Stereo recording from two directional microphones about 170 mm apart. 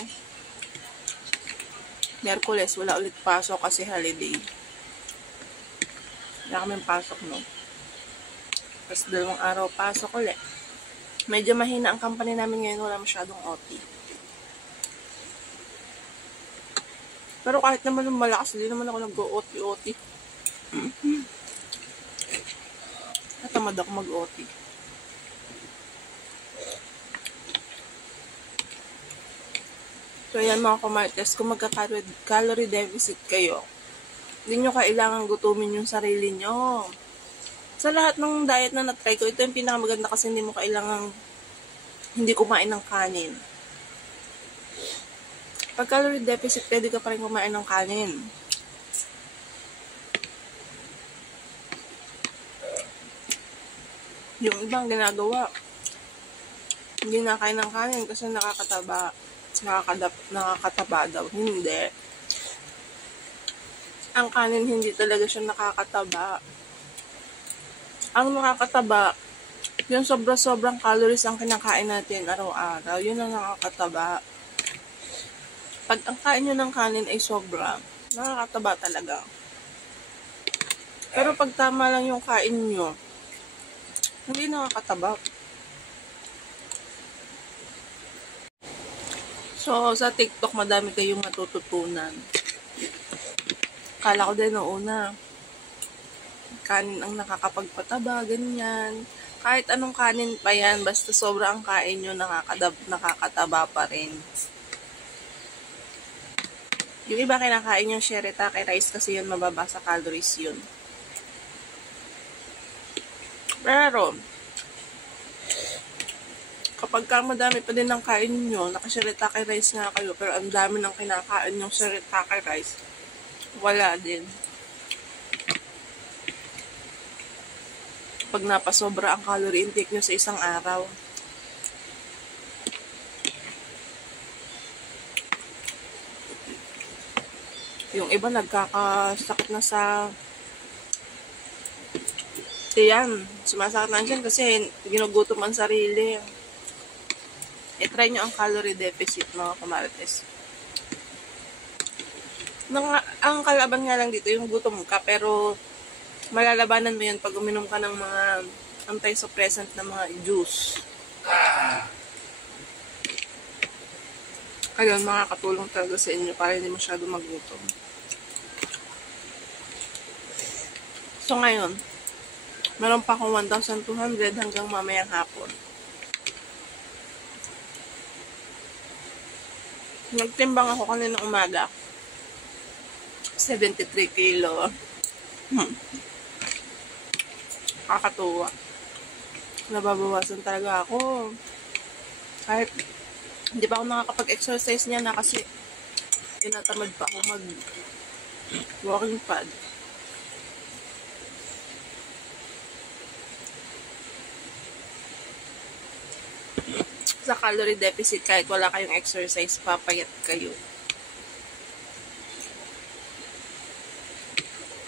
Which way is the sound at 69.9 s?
10° left (ahead or behind).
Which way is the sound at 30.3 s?
10° left (ahead or behind).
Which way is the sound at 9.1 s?
15° left (ahead or behind).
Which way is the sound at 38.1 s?
10° left (ahead or behind).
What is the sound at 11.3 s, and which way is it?
Speech, 15° left (ahead or behind).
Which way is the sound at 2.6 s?
10° left (ahead or behind).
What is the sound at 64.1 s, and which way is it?
Speech, 15° left (ahead or behind).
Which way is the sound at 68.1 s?
10° left (ahead or behind).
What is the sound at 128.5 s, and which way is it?
Speech, 5° left (ahead or behind).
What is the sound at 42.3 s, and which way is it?
Speech, 15° left (ahead or behind).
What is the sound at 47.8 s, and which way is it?
Speech, 10° left (ahead or behind).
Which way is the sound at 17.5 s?
10° left (ahead or behind).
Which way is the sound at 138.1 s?
10° left (ahead or behind).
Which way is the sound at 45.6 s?
10° left (ahead or behind).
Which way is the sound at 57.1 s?
10° left (ahead or behind).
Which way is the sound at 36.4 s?
10° left (ahead or behind).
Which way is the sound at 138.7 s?
Centre (ahead or behind).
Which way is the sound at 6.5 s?
10° left (ahead or behind).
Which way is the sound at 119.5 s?
10° left (ahead or behind).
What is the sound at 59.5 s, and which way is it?
Speech, 15° left (ahead or behind).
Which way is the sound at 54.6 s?
10° left (ahead or behind).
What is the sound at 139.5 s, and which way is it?
Speech, 5° left (ahead or behind).